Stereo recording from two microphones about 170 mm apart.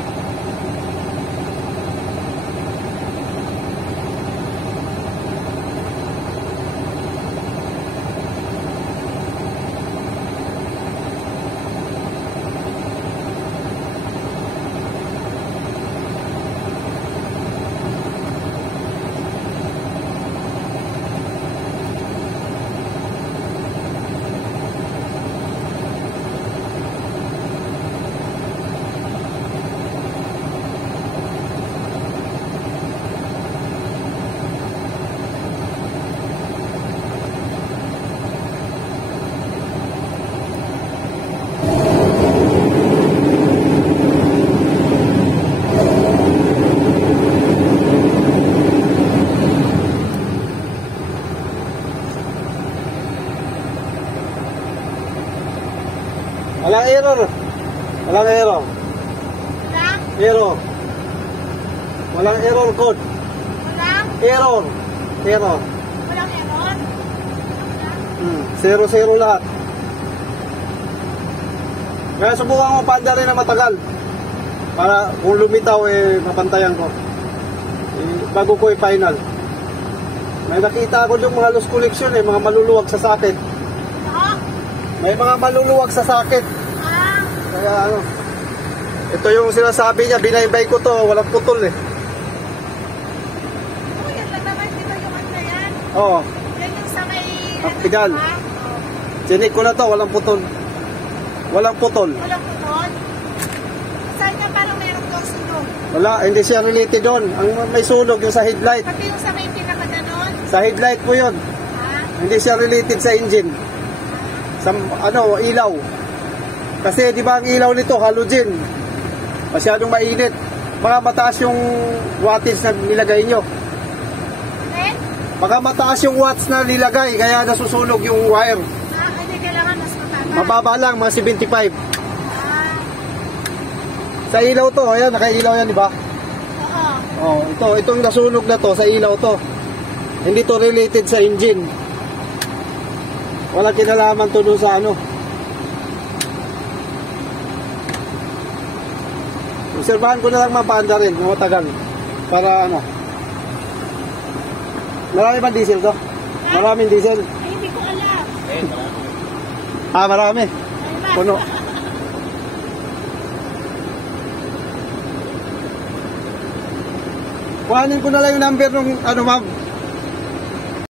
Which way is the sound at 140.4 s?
35° right (ahead or behind).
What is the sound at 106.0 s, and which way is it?
Speech, 20° right (ahead or behind).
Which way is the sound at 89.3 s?
Centre (ahead or behind).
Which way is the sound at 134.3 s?
10° right (ahead or behind).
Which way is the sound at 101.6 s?
15° right (ahead or behind).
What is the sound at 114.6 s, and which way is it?
Speech, 20° right (ahead or behind).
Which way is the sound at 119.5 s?
10° right (ahead or behind).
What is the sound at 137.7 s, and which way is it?
Speech, 30° right (ahead or behind).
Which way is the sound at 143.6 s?
25° right (ahead or behind).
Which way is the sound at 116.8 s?
15° right (ahead or behind).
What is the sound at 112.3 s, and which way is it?
Speech, 15° right (ahead or behind).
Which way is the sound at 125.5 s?
20° right (ahead or behind).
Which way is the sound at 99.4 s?
15° right (ahead or behind).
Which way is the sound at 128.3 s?
10° right (ahead or behind).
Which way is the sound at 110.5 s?
20° right (ahead or behind).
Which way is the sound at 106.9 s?
25° right (ahead or behind).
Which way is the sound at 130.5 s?
20° right (ahead or behind).